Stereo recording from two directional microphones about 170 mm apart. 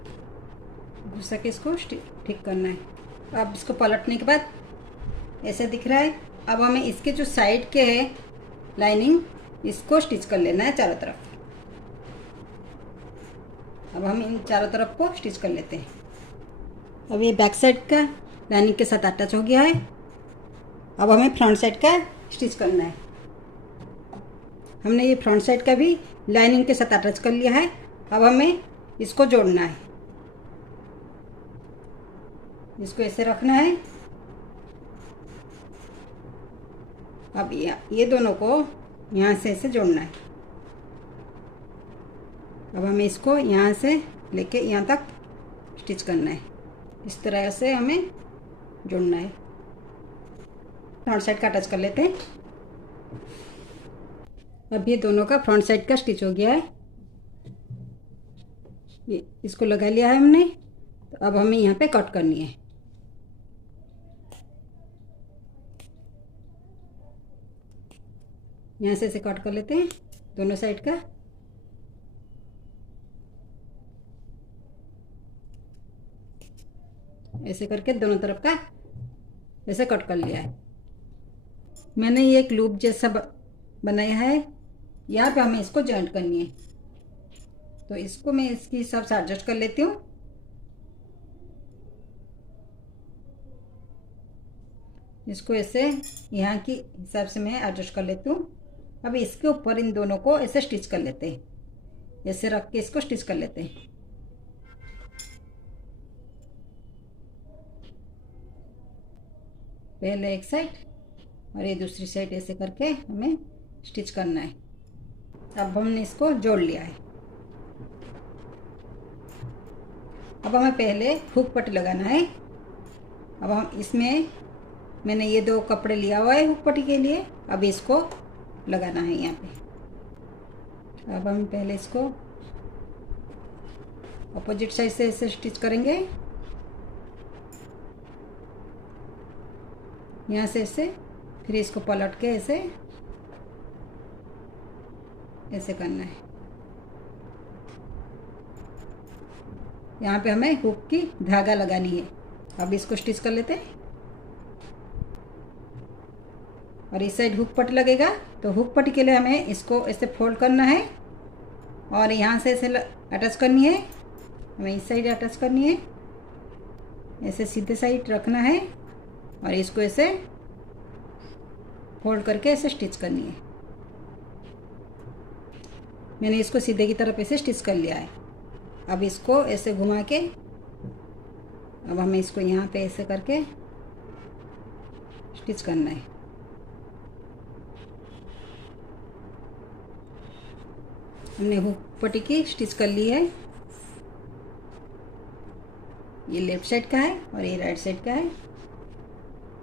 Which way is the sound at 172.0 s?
75° left (ahead or behind).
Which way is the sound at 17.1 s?
30° left (ahead or behind).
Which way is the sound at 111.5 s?
80° left.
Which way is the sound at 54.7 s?
60° left (ahead or behind).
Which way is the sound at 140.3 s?
70° left (ahead or behind).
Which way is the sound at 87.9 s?
75° left (ahead or behind).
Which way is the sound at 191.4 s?
65° left (ahead or behind).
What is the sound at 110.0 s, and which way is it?
Speech, 75° left (ahead or behind).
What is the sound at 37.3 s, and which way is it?
Speech, 70° left (ahead or behind).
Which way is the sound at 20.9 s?
40° left (ahead or behind).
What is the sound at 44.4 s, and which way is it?
Speech, 65° left (ahead or behind).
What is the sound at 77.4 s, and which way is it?
Speech, 65° left (ahead or behind).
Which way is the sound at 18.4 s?
65° left (ahead or behind).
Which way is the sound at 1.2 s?
75° left (ahead or behind).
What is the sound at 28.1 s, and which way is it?
Speech, 75° left (ahead or behind).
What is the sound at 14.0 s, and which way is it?
A woman's voice, 70° left (ahead or behind).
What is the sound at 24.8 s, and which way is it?
A woman's voice, 65° left (ahead or behind).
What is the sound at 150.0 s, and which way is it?
A woman's voice, 70° left (ahead or behind).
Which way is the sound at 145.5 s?
70° left (ahead or behind).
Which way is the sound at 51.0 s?
60° left (ahead or behind).